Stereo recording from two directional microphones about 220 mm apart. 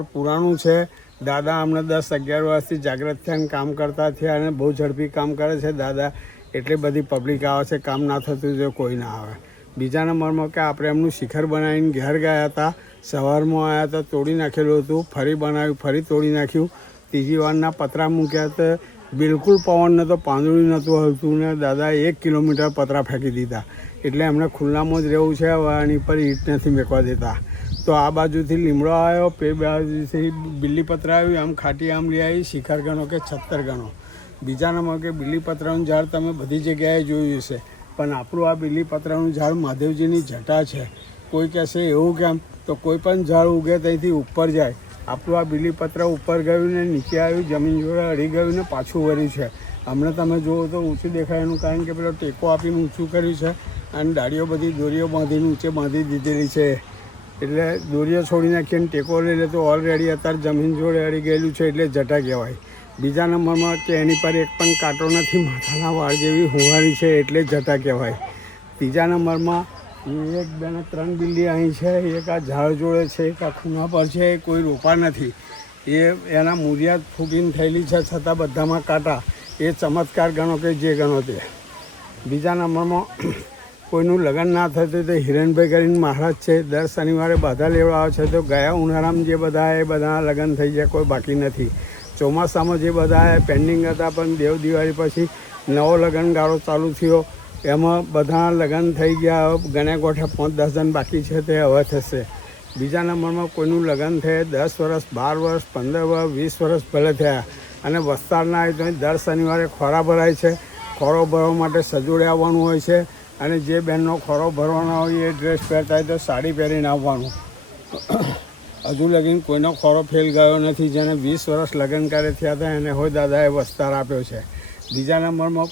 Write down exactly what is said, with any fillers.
પુરાણું છે. દાદા હમણાં દસ અગિયાર વર્ષથી જાગૃત થઈને કામ કરતા થયા અને બહુ ઝડપી કામ કરે છે દાદા. એટલી બધી પબ્લિક આવે છે, કામ ના થતું જો કોઈ ના આવે. બીજા નંબરમાં કે આપણે એમનું શિખર બનાવીને ઘેર ગયા હતા. સવારમાં આવ્યા હતા, તોડી નાખેલું હતું, ફરી બનાવ્યું, ફરી તોડી નાખ્યું. ત્રીજી વારના પતરા મૂક્યા હતા, બિલકુલ પવન નહોતો, પાંદડું નહોતું હલતું ને દાદા એક કિલોમીટર પતરા ફેંકી દીધા. એટલે એમને ખુલ્લામાં જ રહેવું છે, હવે આની પર ઈંટ નથી મેકવા દેતા. તો આ બાજુથી લીમડો આવ્યો, પે બાજુથી બિલ્લીપત્ર આવ્યું, આમ ખાટી આમ લઈ આવી, શિખર ગણો કે છત્તર ગણો. બીજા નંબર કે બિલ્લીપત્રનું ઝાડ તમે બધી જગ્યાએ જોયું છે, પણ આપણું આ બિલ્લીપત્રનું ઝાડ મહાદેવજીની જટા છે. કોઈ કહેશે એવું કેમ, તો કોઈ પણ ઝાડ ઉગે ત્યાંથી ઉપર જાય. આપણું આ બિલ્લીપત્ર ઉપર ગયું ને નીચે આવ્યું, જમીન જોડે અડી ગયું ને પાછું વળ્યું છે. હમણાં તમે જુઓ તો ઊંચું દેખાય એનું કારણ કે પેલો ટેકો આપીને ઊંચું કર્યું છે અને ડાળીઓ બધી દોરીઓ બાંધીને ઊંચે બાંધી દીધેલી છે. એટલે દોરીઓ છોડી નાખીને ટેકો લઈ લે તો ઓલરેડી અત્યારે જમીન જોડે અડી ગયેલું છે, એટલે જટા કહેવાય. બીજા નંબરમાં કે એની પર એક પણ કાંટો નથી, માથાના વાળ જેવી હુંવારી છે, એટલે જટા કહેવાય. ત્રીજા નંબરમાં એક બે ને ત્રણ બિલ્લી અહીં છે, એક આ ઝાડ જોડે છે, એક આ ખૂણા પર છે, કોઈ રોપા નથી. એ એના મૂરિયા ફૂટીને થયેલી છે, છતાં બધામાં કાંટા. એ ચમત્કાર ગણો કે જે ગણો તે. બીજા નંબરમાં કોઈનું લગ્ન ના થતું તો હિરણભાઈ કરીને મહારાજ છે, દર શનિવારે બધા લેવડા આવે છે. તો ગયા ઉનાળામાં જે બધા એ બધા લગ્ન થઈ જાય, કોઈ બાકી નથી. ચોમાસામાં જે બધા પેન્ડિંગ હતા, પણ દેવ દિવાળી પછી નવો લગ્નગાળો ચાલુ થયો, એમાં બધા લગ્ન થઈ ગયા. ગણ્યા ગોઠા પાંચ દસ જણ બાકી છે, તે હવે થશે. બીજા નંબરમાં કોઈનું લગ્ન થયે દસ વર્ષ, બાર વર્ષ, પંદર વર્ષ, વીસ વર્ષ ભલે થયા અને વસ્તારના આવે તો દર શનિવારે ખોરા ભરાય છે. ખોરો ભરવા માટે સજોડે આવવાનું હોય છે અને જે બહેનનો ખોરો ભરવાનો હોય એ ડ્રેસ પહેરતા હોય તો સાડી પહેરીને આવવાનું. હજુ લગીને કોઈનો ખોરો ફેલ ગયો નથી. જેને વીસ વર્ષ લગ્ન કાર્ય થયા હતા એને હોય દાદાએ વસ્તાર આપ્યો છે. બીજા નંબરમાં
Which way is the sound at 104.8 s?
5° left (ahead or behind).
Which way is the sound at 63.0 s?
10° left (ahead or behind).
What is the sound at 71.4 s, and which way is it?
Speech, centre (ahead or behind).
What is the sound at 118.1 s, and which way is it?
Wild animals, 20° left (ahead or behind).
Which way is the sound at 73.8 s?
25° left (ahead or behind).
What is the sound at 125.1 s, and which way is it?
Speech, 35° right (ahead or behind).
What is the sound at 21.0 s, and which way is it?
Speech, 5° left (ahead or behind).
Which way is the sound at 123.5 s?
15° right (ahead or behind).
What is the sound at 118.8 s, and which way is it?
Speech, 25° left (ahead or behind).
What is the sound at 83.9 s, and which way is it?
Speech, 5° left (ahead or behind).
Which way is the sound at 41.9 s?
20° left (ahead or behind).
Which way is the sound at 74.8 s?
45° left (ahead or behind).